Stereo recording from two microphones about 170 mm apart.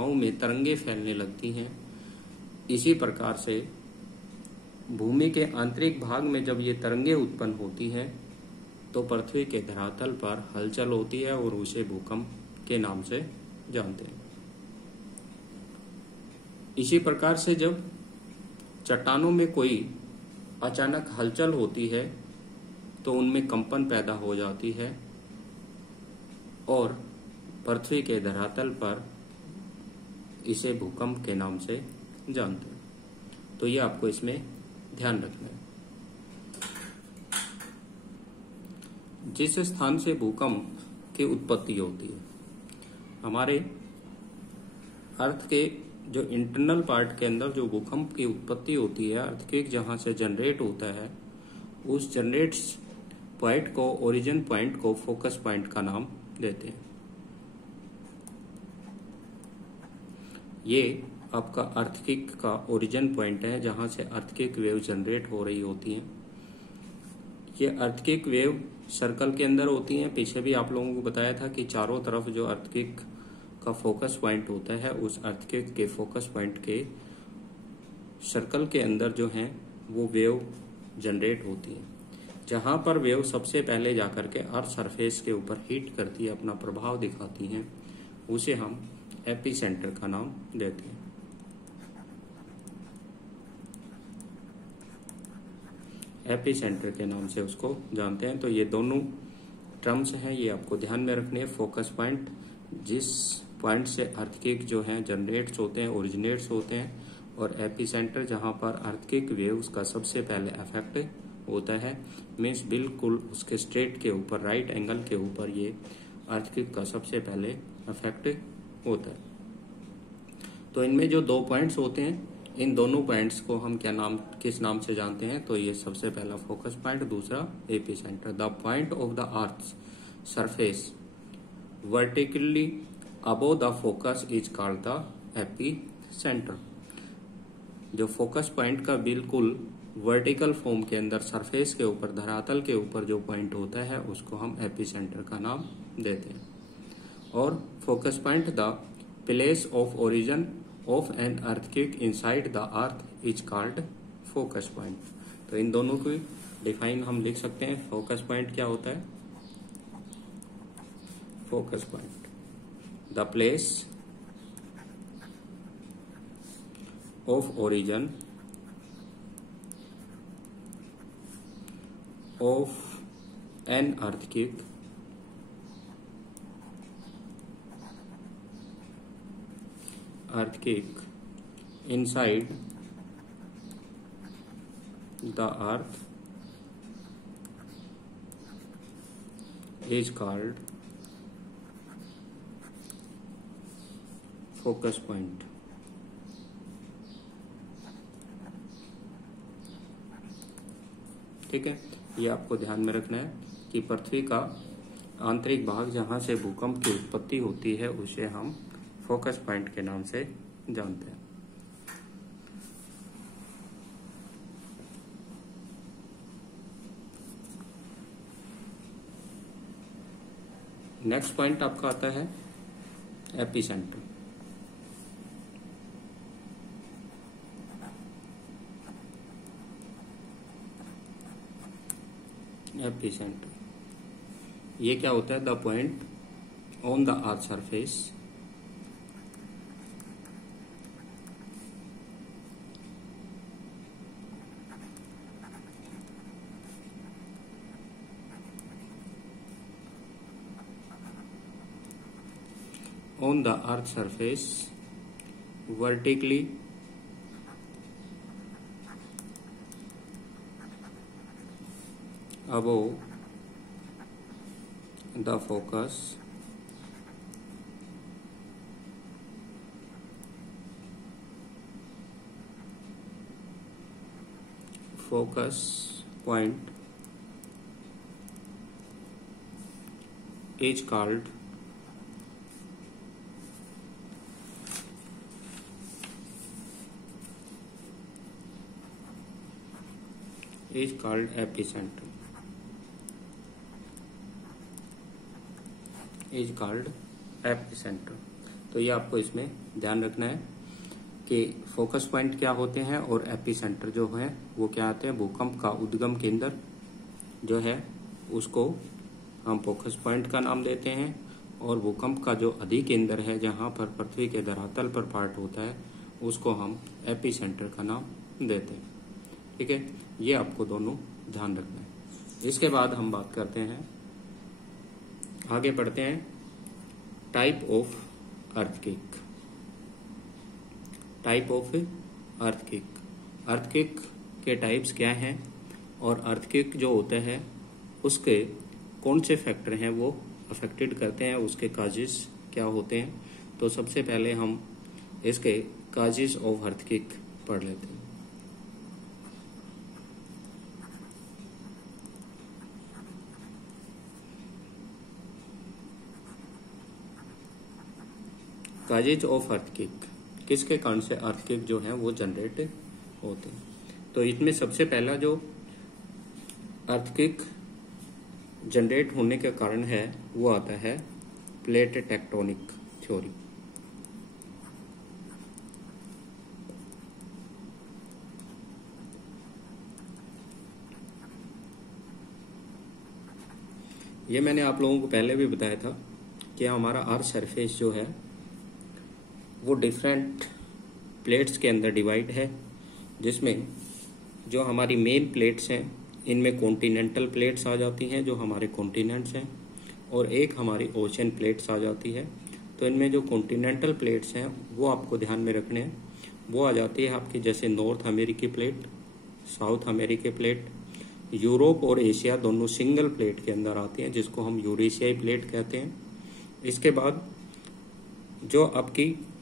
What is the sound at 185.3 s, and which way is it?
Speech, 30° left (ahead or behind).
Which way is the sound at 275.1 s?
35° left (ahead or behind).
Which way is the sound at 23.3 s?
30° left (ahead or behind).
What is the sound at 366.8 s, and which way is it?
Speech, 40° left (ahead or behind).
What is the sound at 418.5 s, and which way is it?
Speech, 40° left (ahead or behind).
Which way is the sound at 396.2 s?
45° left (ahead or behind).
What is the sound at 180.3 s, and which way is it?
Speech, 40° left (ahead or behind).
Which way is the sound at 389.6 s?
20° left (ahead or behind).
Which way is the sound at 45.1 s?
30° left (ahead or behind).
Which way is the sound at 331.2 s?
40° left (ahead or behind).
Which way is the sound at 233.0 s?
40° left (ahead or behind).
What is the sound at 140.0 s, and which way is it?
Speech, 35° left (ahead or behind).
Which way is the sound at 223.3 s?
30° left (ahead or behind).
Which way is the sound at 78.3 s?
35° left (ahead or behind).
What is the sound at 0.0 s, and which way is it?
A man's voice, 35° left (ahead or behind).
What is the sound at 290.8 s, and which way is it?
Speech, 40° left (ahead or behind).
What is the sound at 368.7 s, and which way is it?
A man's voice, 45° left (ahead or behind).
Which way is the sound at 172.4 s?
35° left (ahead or behind).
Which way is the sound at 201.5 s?
30° left (ahead or behind).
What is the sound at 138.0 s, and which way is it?
Speech, 30° left (ahead or behind).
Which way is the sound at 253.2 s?
35° left (ahead or behind).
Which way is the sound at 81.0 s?
35° left (ahead or behind).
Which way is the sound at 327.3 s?
40° left (ahead or behind).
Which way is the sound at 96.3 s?
40° left (ahead or behind).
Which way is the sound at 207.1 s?
20° right (ahead or behind).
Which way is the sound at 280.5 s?
40° left (ahead or behind).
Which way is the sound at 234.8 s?
40° left (ahead or behind).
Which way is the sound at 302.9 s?
20° left (ahead or behind).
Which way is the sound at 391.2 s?
40° left (ahead or behind).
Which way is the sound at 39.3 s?
30° left (ahead or behind).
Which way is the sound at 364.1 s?
40° left (ahead or behind).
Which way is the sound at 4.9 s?
25° left (ahead or behind).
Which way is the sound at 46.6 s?
30° left (ahead or behind).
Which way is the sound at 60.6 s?
35° left (ahead or behind).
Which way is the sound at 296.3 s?
30° left (ahead or behind).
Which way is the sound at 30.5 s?
25° left (ahead or behind).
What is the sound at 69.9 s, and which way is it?
A man's voice, 35° left (ahead or behind).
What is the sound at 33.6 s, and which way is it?
Speech, 35° left (ahead or behind).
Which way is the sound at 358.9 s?
50° left (ahead or behind).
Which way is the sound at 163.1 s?
35° left (ahead or behind).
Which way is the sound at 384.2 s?
50° left (ahead or behind).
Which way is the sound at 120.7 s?
35° left (ahead or behind).